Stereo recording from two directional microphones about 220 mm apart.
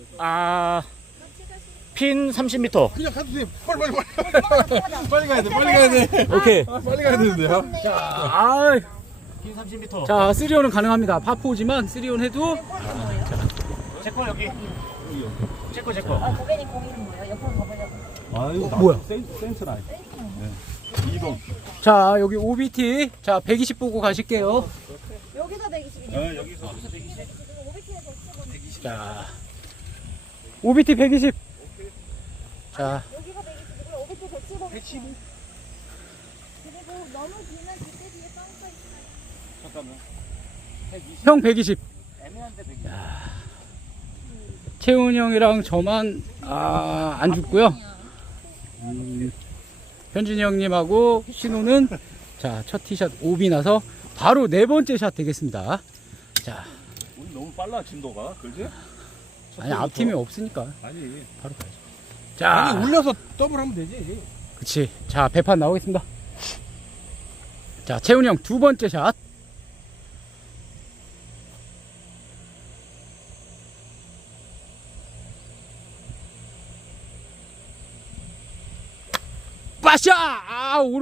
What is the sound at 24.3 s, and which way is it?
Speech, 15° right (ahead or behind).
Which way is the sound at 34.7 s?
40° left (ahead or behind).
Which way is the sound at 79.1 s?
Centre (ahead or behind).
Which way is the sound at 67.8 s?
Centre (ahead or behind).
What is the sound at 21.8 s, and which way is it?
Speech, 10° left (ahead or behind).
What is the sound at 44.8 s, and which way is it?
Speech, 5° right (ahead or behind).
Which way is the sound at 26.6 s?
5° right (ahead or behind).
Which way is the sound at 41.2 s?
10° right (ahead or behind).